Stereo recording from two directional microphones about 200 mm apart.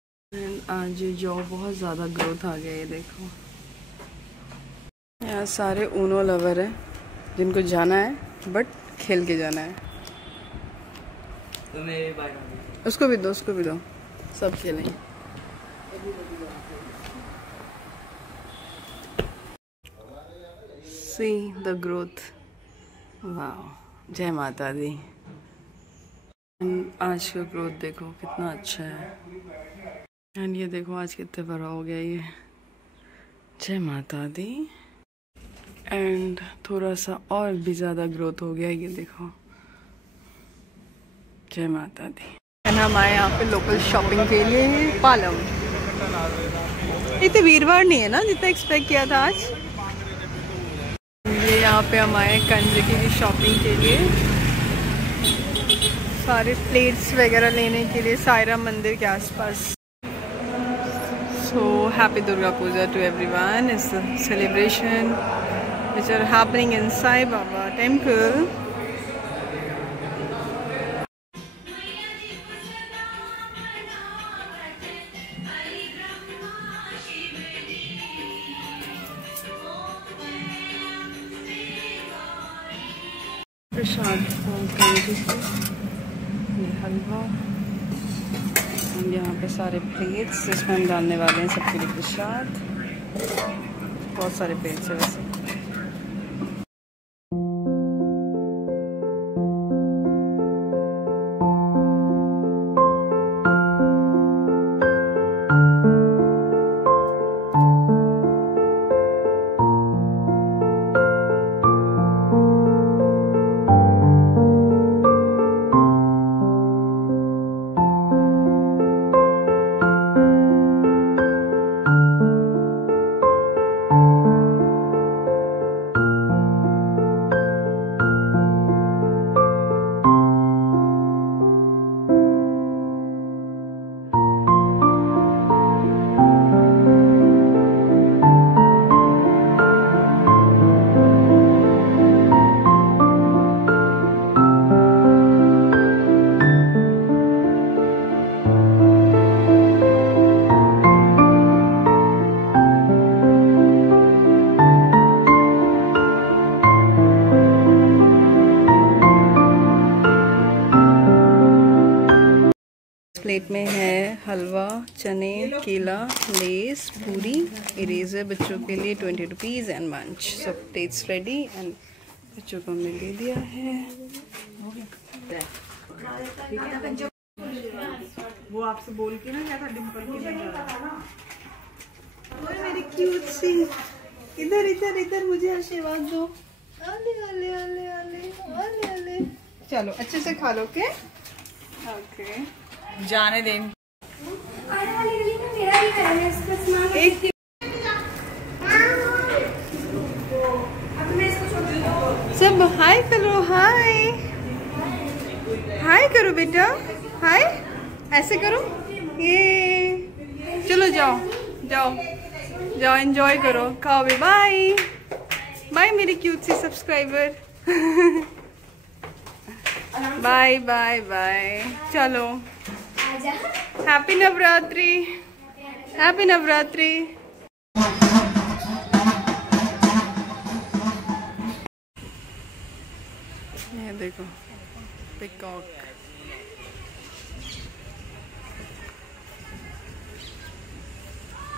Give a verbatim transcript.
आज जो बहुत ज़्यादा ग्रोथ आ गया, ये देखो। यहाँ सारे ऊनो लवर है जिनको जाना है बट खेल के जाना है। तो उसको भी दो, उसको भी दो, सब खेलेंगे। सी द ग्रोथ, वाह, जय माता दी। आज का ग्रोथ देखो कितना अच्छा है। एंड ये देखो आज कितने बड़ा हो गया ये, जय माता दी। एंड थोड़ा सा और भी ज़्यादा ग्रोथ हो गया, ये देखो, जय माता दी। एंड हम आए यहाँ पे लोकल शॉपिंग के लिए पालम। इतने भीड़-भाड़ नहीं है ना जितना एक्सपेक्ट किया था आज। ये यहाँ पे हम आए कंजकी की शॉपिंग के लिए, सारे प्लेट्स वगैरह लेने के लिए सायरा मंदिर के आसपास। So happy Durga Puja to everyone. It's a celebration which are happening in Sai Baba temple. प्रसाद हलवा, यहाँ पे सारे प्लेट्स जिसमें हम डालने वाले हैं सबके लिए प्रसाद। बहुत सारे प्लेट्स है वैसे। प्लेट में है हलवा, चने, केला, लेस, पूरी, इरेजर बच्चों के लिए ट्वेंटी रुपीज़ एंड मंच। सब प्लेट्स रेडी एंड बच्चों को हमने दे दिया है। वो आपसे बोल के ना क्या था, डिम्पल की मेरी क्यूट सी, इधर इधर इधर मुझे आशीर्वाद दो। आले आले आले आले आले आले। चलो अच्छे से खा लो के ओके, जाने दें। एक सब हाय करो, हाय हाय करो बेटा, हाय ऐसे करो। ये चलो जाओ जाओ जाओ, एंजॉय करो, खाओ भी। बाय बाय मेरी क्यूट सी सब्सक्राइबर। Bye bye bye. चलो हैप्पी नवरात्रि, हैप्पी नवरात्रि। ये देखो पिकॉक,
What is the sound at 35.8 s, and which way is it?
Speech, centre (ahead or behind).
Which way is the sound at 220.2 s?
10° left (ahead or behind).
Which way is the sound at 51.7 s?
Centre (ahead or behind).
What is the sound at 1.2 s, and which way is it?
Speech, 20° right (ahead or behind).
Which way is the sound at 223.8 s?
5° left (ahead or behind).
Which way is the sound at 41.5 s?
5° right (ahead or behind).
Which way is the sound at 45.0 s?
5° left (ahead or behind).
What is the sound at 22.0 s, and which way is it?
Speech, centre (ahead or behind).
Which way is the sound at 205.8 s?
10° left (ahead or behind).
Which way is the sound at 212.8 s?
5° left (ahead or behind).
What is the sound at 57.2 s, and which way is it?
Speech, 10° left (ahead or behind).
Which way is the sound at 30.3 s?
5° left (ahead or behind).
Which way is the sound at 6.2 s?
20° left (ahead or behind).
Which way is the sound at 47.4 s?
10° right (ahead or behind).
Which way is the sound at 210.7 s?
Centre (ahead or behind).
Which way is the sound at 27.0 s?
Centre (ahead or behind).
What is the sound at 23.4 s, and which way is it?
Speech, 5° right (ahead or behind).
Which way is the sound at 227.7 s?
10° left (ahead or behind).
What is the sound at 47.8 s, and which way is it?
Speech, 10° left (ahead or behind).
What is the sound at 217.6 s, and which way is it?
Speech, 15° left (ahead or behind).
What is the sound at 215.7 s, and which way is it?
A woman's voice, 5° right (ahead or behind).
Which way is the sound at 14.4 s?
35° left (ahead or behind).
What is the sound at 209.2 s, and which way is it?
Female singing, 10° left (ahead or behind).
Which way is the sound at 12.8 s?
15° left (ahead or behind).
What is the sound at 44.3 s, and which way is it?
Speech, 15° left (ahead or behind).